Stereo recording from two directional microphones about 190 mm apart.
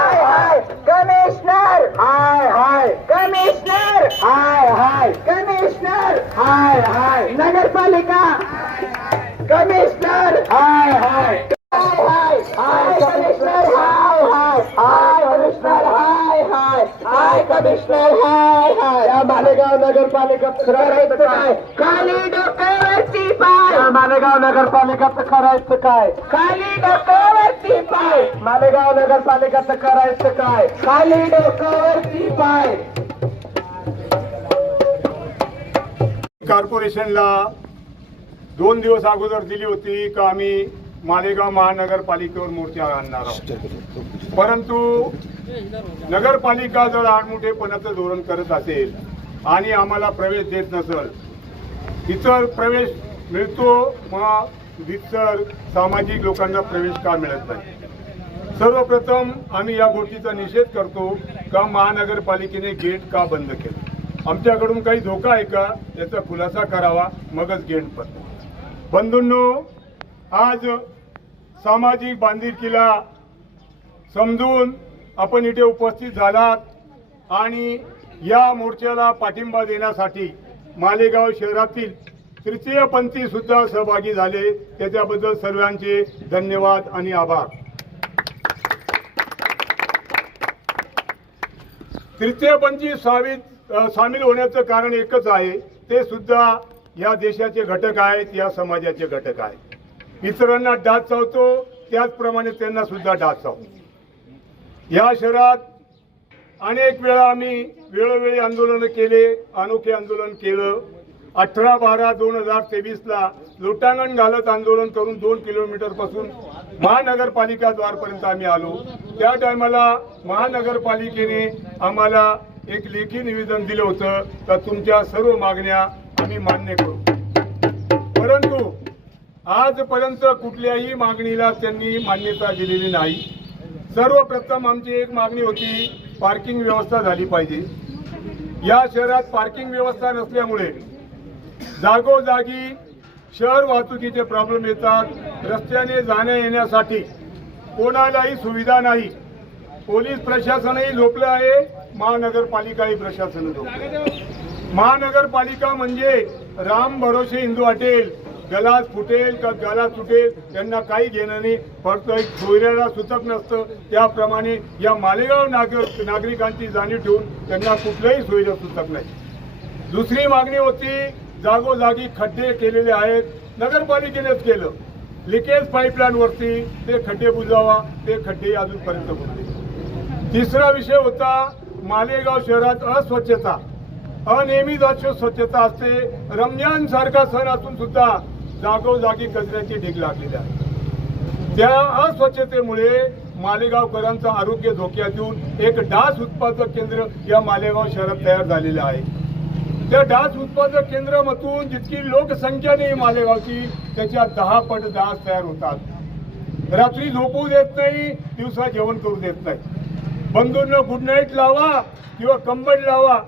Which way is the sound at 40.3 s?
Centre (ahead or behind).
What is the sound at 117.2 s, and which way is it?
A man's voice, 40° left (ahead or behind).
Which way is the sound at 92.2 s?
30° left (ahead or behind).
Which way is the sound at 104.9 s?
40° left (ahead or behind).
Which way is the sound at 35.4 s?
5° left (ahead or behind).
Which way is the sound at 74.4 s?
40° left (ahead or behind).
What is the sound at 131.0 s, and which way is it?
Speech, 35° left (ahead or behind).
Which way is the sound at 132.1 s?
25° left (ahead or behind).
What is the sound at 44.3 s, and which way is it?
Speech, 35° left (ahead or behind).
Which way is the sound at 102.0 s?
35° left (ahead or behind).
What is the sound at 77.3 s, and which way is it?
Speech, 20° left (ahead or behind).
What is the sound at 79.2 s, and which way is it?
A man's voice, 40° left (ahead or behind).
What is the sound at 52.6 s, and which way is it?
A man's voice, 35° left (ahead or behind).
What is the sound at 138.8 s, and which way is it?
Speech, 35° left (ahead or behind).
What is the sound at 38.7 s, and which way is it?
Speech, 40° left (ahead or behind).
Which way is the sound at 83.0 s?
40° left (ahead or behind).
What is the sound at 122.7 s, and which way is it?
Speech, 40° left (ahead or behind).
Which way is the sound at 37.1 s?
40° left (ahead or behind).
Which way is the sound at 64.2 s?
35° left (ahead or behind).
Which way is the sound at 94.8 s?
35° left (ahead or behind).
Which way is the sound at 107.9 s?
35° left (ahead or behind).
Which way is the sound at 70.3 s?
35° left (ahead or behind).